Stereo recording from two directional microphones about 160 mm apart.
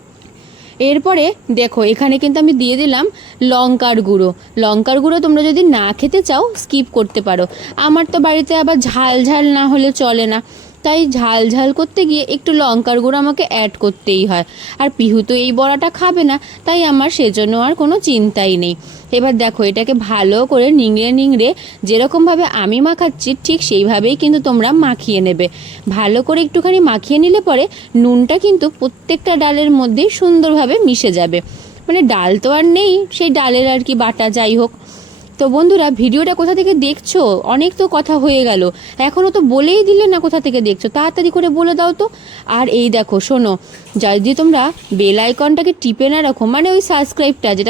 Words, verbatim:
এরপরে দেখো এখানে কিন্তু আমি দিয়ে দিলাম লঙ্কার গুঁড়ো। লঙ্কার গুঁড়ো তোমরা যদি না খেতে চাও স্কিপ করতে পারো। আমার তো বাড়িতে আবার ঝাল ঝাল না হলে চলে না, তাই ঝাল ঝাল করতে গিয়ে একটু লঙ্কার গুঁড়ো আমাকে অ্যাড করতেই হয়। আর পিহু তো এই বড়াটা খাবে না, তাই আমার সেজন্য আর কোনো চিন্তাই নেই। এবার দেখো এটাকে ভালো করে নিংড়ে নিংড়ে যেরকমভাবে আমি মাখাচ্ছি ঠিক সেইভাবেই কিন্তু তোমরা মাখিয়ে নেবে। ভালো করে একটুখানি মাখিয়ে নিলে পরে নুনটা কিন্তু প্রত্যেকটা ডালের মধ্যেই সুন্দরভাবে মিশে যাবে। মানে ডাল তো আর নেই, সেই ডালের আর কি বাটা যাই হোক। তো বন্ধুরা ভিডিওটা কোথা থেকে দেখছো? অনেক তো কথা হয়ে গেল, এখনও তো বলেই দিলে না কোথা থেকে দেখছো, তাড়াতাড়ি করে বলে দাও তো। আর এই দেখো শোনো, যদি তোমরা বেল আইকনটাকে টিপে না রাখো, মানে ওই সাবস্ক্রাইবটা যেটা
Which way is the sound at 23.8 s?
40° right (ahead or behind).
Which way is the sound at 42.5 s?
40° right (ahead or behind).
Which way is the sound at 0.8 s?
35° right (ahead or behind).